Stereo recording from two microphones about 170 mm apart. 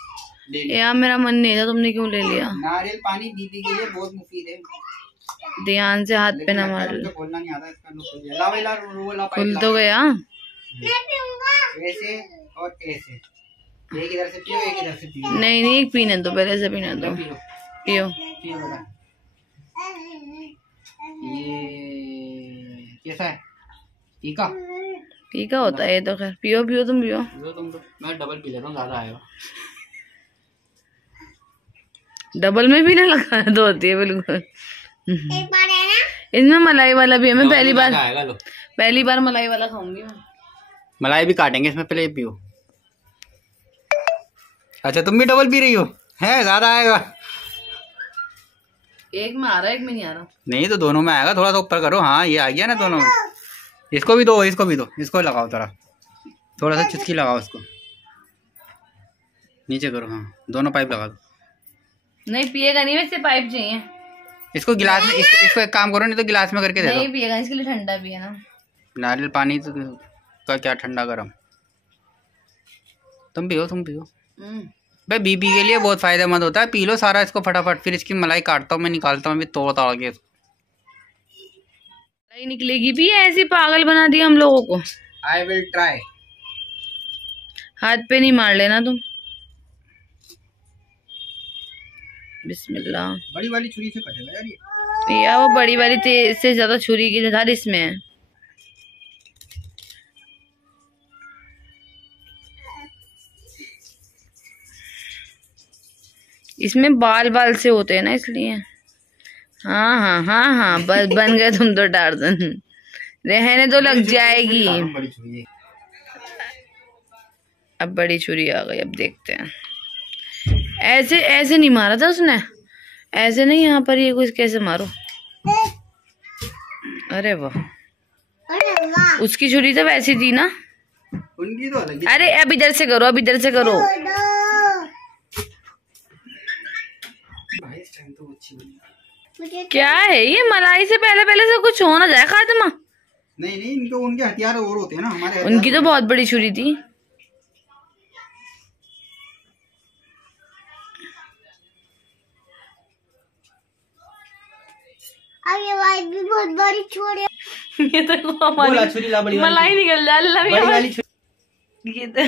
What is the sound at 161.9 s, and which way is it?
A woman's voice, centre (ahead or behind).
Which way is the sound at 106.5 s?
10° right (ahead or behind).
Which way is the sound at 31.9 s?
10° right (ahead or behind).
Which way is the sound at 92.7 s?
10° right (ahead or behind).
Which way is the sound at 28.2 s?
25° right (ahead or behind).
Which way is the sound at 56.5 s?
5° right (ahead or behind).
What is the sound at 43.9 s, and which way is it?
Telephone dialing, 65° left (ahead or behind).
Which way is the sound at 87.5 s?
10° right (ahead or behind).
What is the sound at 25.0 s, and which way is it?
Speech, 10° right (ahead or behind).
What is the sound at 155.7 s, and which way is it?
A child's voice, 20° left (ahead or behind).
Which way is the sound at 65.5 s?
5° right (ahead or behind).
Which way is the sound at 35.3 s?
45° left (ahead or behind).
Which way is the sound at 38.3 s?
15° right (ahead or behind).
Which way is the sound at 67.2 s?
15° left (ahead or behind).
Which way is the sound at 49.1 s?
35° right (ahead or behind).